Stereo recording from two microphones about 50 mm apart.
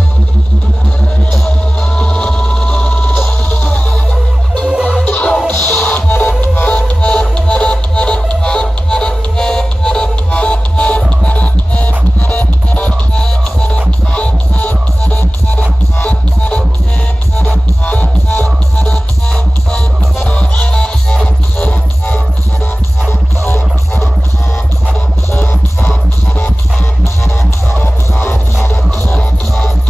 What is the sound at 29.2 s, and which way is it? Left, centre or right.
Music, centre.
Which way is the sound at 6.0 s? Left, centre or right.
Left.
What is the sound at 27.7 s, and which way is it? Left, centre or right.
Music, left.